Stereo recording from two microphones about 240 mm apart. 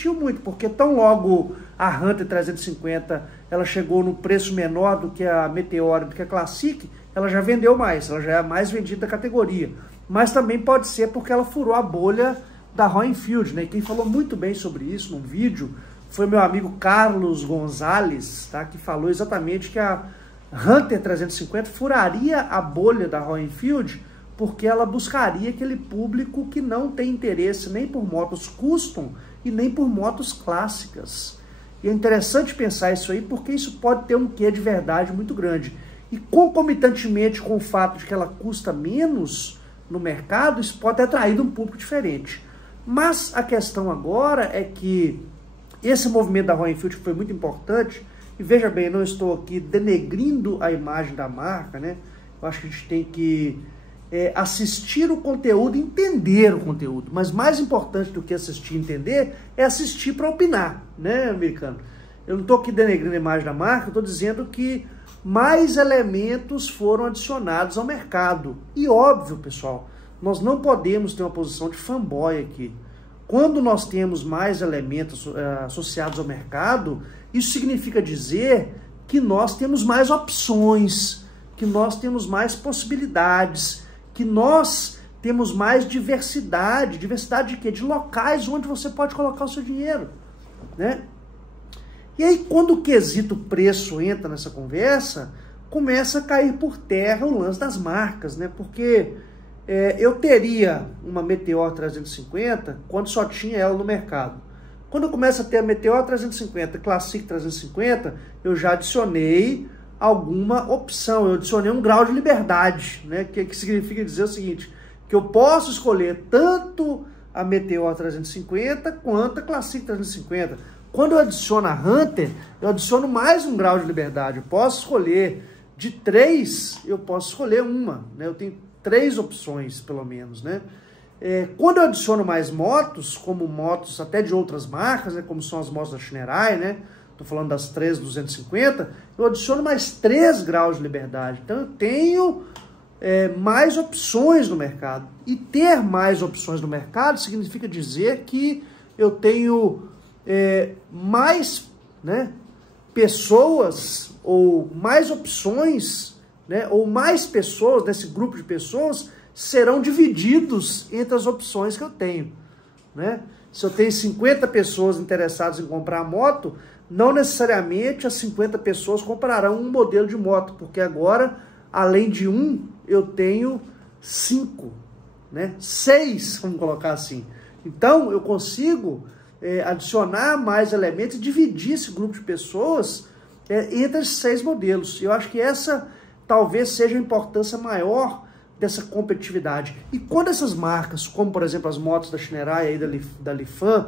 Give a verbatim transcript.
muito, porque tão logo a Hunter trezentos e cinquenta ela chegou no preço menor do que a Meteor, do que a Classic, ela já vendeu mais, ela já é a mais vendida da categoria. Mas também pode ser porque ela furou a bolha da Royal Enfield, né? E quem falou muito bem sobre isso num vídeo foi meu amigo Carlos Gonzalez, tá? Que falou exatamente que a Hunter trezentos e cinquenta furaria a bolha da Royal Enfield porque ela buscaria aquele público que não tem interesse nem por motos custom e nem por motos clássicas. E é interessante pensar isso aí, porque isso pode ter um quê de verdade muito grande. E concomitantemente com o fato de que ela custa menos no mercado, isso pode ter atraído um público diferente. Mas a questão agora é que esse movimento da Royal Enfield foi muito importante, e veja bem, não estou aqui denegrindo a imagem da marca, né? Eu acho que a gente tem que é, assistir o conteúdo, entender o conteúdo, mas mais importante do que assistir e entender é assistir para opinar, né, americano? Eu não estou aqui denegrindo a imagem da marca, eu estou dizendo que mais elementos foram adicionados ao mercado. E óbvio, pessoal, nós não podemos ter uma posição de fanboy aqui. Quando nós temos mais elementos uh, associados ao mercado, isso significa dizer que nós temos mais opções, que nós temos mais possibilidades, que nós temos mais diversidade. Diversidade de quê? De locais onde você pode colocar o seu dinheiro, né? E aí, quando o quesito preço entra nessa conversa, começa a cair por terra o lance das marcas, né? Porque é, eu teria uma Meteor trezentos e cinquenta quando só tinha ela no mercado. Quando eu começo a ter a Meteor trezentos e cinquenta, Classic trezentos e cinquenta, eu já adicionei alguma opção, eu adicionei um grau de liberdade, né? Que, que significa dizer o seguinte, que eu posso escolher tanto a Meteor trezentos e cinquenta quanto a Classic trezentos e cinquenta. Quando eu adiciono a Hunter, eu adiciono mais um grau de liberdade. Eu posso escolher de três, eu posso escolher uma, né? Eu tenho três opções, pelo menos, né? É, quando eu adiciono mais motos, como motos até de outras marcas, né? Como são as motos da Shinerai, né? Estou falando das três duzentos e cinquenta, eu adiciono mais três graus de liberdade. Então eu tenho é, mais opções no mercado. E ter mais opções no mercado significa dizer que eu tenho É, mais, né, pessoas ou mais opções, né, ou mais pessoas desse grupo de pessoas serão divididos entre as opções que eu tenho, né? Se eu tenho cinquenta pessoas interessadas em comprar a moto, não necessariamente as cinquenta pessoas comprarão um modelo de moto, porque agora, além de um, eu tenho cinco, né? Seis, vamos colocar assim. Então, eu consigo É, adicionar mais elementos e dividir esse grupo de pessoas é, entre esses seis modelos. Eu acho que essa talvez seja a importância maior dessa competitividade. E quando essas marcas, como por exemplo as motos da Shinerai e da, da Lifan,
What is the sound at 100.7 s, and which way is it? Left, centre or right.
Speech, centre.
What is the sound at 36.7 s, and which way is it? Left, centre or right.
Speech, centre.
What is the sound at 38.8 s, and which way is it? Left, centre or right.
Speech, centre.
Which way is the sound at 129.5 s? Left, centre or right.
Centre.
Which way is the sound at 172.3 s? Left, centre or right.
Centre.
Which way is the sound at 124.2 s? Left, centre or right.
Centre.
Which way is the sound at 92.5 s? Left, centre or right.
Centre.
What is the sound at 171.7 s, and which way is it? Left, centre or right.
Speech, centre.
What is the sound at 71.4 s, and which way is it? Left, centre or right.
Speech, centre.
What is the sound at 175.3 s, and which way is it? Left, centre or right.
A woman's voice, centre.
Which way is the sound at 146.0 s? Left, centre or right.
Centre.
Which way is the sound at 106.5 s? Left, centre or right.
Centre.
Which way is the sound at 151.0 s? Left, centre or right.
Centre.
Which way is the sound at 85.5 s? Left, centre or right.
Centre.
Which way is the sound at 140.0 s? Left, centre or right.
Centre.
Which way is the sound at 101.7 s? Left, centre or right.
Centre.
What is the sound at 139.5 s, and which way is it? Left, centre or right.
Speech, centre.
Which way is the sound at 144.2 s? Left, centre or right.
Centre.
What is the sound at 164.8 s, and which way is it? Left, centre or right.
Speech, centre.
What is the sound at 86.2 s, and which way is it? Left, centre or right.
Speech, centre.